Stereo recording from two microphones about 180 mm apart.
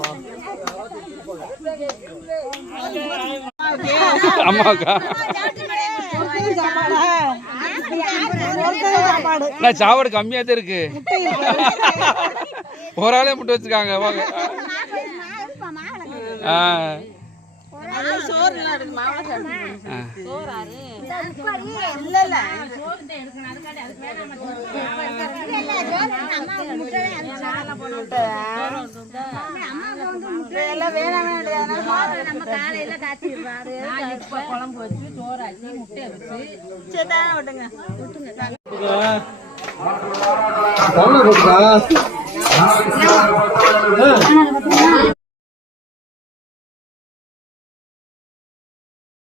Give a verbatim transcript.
சாப்பாடு கம்மியா தான் இருக்கு. ஒரு ஆளே முட்டை வச்சிருக்காங்க.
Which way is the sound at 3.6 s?
80° left.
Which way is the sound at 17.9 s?
75° left (ahead or behind).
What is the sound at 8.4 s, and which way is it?
Speech, 10° right (ahead or behind).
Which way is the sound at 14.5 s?
5° left (ahead or behind).